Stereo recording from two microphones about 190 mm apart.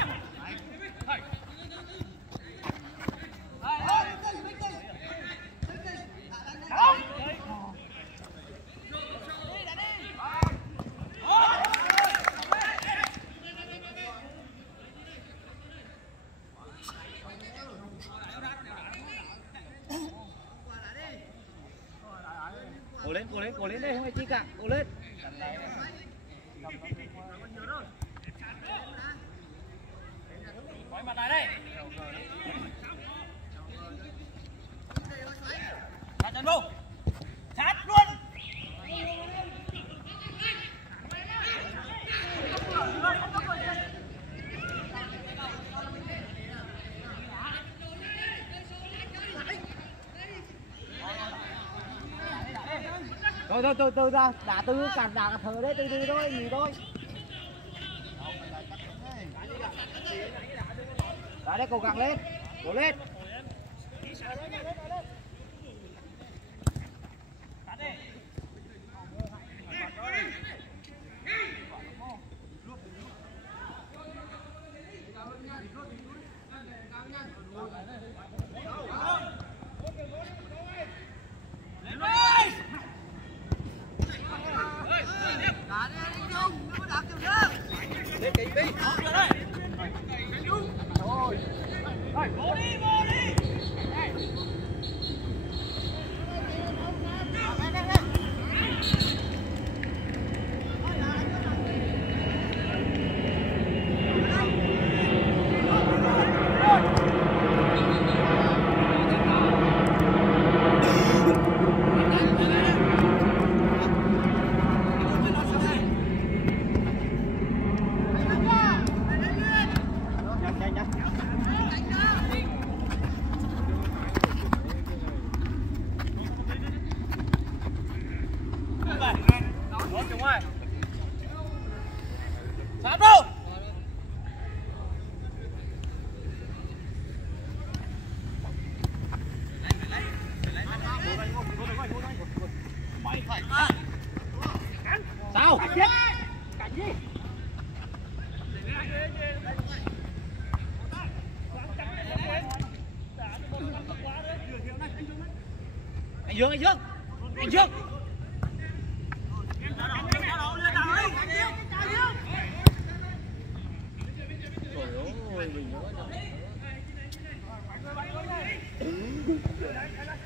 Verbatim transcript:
Cố lên, cố lên, cố lên đây, không phải chi cả, cố lên. Quay mặt lại đây. Ra chân vô. Sát luôn. Thôi thôi từ từ ra, đá từ cản đá thở đấy, từ từ thôi, nghỉ thôi. Đá đấy, cố gắng lên, cố lên. Lên cái đi. Thôi. Thôi, vô đi, vô đi. Sát đâu? Sao? Cảnh gì? Anh Dương, anh Dương, anh Dương. Trời ơi, mình nói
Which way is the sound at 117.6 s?
45° left (ahead or behind).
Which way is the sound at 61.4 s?
35° right (ahead or behind).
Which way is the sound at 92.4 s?
45° right (ahead or behind).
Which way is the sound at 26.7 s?
70° left (ahead or behind).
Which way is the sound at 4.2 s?
40° right (ahead or behind).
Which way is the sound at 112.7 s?
5° right (ahead or behind).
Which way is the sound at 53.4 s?
60° right (ahead or behind).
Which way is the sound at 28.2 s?
60° left (ahead or behind).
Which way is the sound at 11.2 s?
60° left (ahead or behind).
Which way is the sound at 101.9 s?
50° right (ahead or behind).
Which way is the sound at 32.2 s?
55° left (ahead or behind).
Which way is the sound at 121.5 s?
55° left (ahead or behind).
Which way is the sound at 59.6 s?
40° left (ahead or behind).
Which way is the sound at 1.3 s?
65° left (ahead or behind).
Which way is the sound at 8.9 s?
65° left (ahead or behind).